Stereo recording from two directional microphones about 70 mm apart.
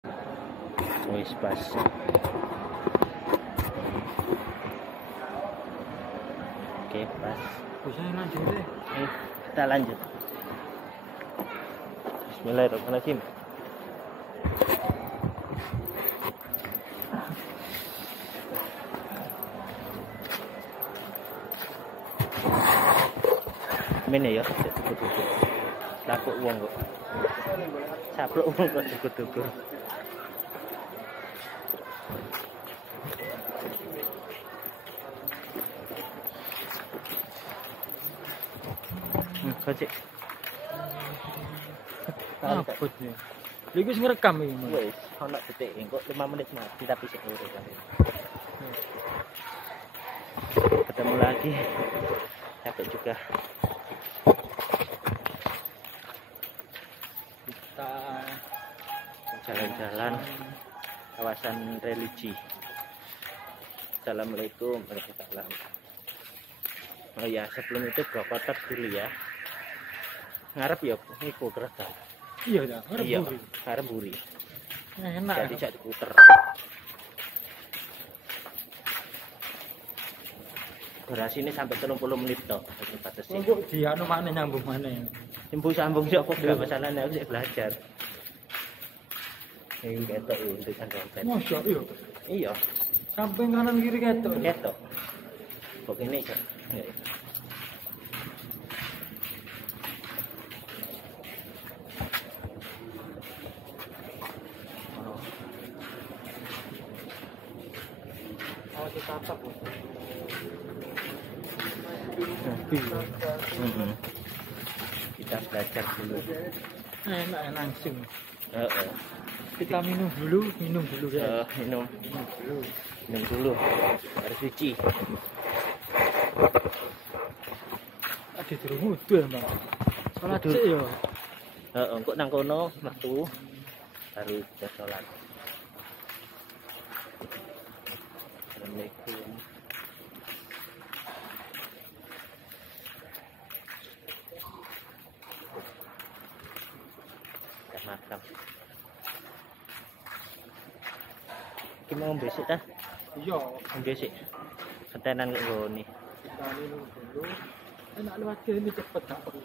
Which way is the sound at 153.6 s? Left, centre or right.
Left.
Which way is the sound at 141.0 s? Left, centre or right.
Left.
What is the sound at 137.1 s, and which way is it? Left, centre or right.
Music, left.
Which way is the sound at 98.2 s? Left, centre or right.
Centre.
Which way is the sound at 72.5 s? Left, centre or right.
Centre.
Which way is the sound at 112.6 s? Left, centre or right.
Left.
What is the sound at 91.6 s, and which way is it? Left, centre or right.
Speech, centre.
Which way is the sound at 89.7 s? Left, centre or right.
Left.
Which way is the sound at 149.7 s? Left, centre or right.
Left.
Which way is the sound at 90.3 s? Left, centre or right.
Left.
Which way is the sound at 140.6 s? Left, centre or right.
Left.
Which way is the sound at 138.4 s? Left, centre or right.
Left.